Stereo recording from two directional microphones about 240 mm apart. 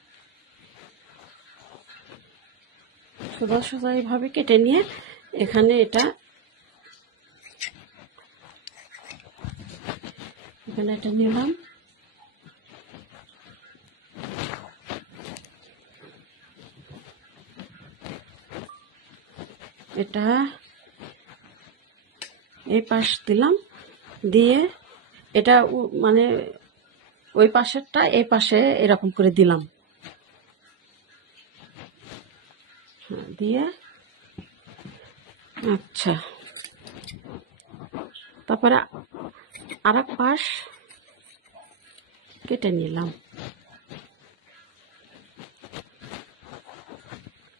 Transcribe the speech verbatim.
সোজা সোজা এইভাবে কেটে নিয়ে এখানে এটা এখানে এটা নিলাম, এটা এই পাশ দিলাম, দিয়ে এটা মানে ওই পাশেরটা এই পাশে এরকম করে দিলাম, দিয়ে আচ্ছা তারপরে আর এক পাশ কেটে নিলাম।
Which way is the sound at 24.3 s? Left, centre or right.
Right.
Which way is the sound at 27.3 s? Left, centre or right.
Right.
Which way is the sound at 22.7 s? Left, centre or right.
Right.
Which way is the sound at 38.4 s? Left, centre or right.
Right.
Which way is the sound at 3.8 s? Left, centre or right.
Right.